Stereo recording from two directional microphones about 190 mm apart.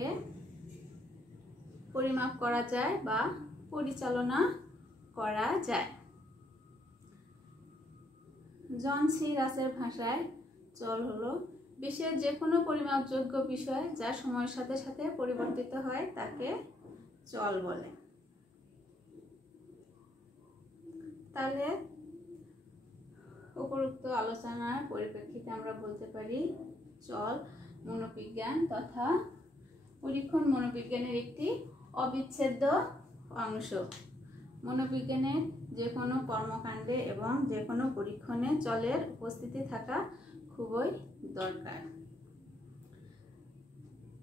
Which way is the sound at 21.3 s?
10° right (ahead or behind).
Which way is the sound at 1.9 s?
10° right (ahead or behind).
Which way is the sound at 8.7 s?
20° right (ahead or behind).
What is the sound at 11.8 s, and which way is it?
A woman's voice, 5° right (ahead or behind).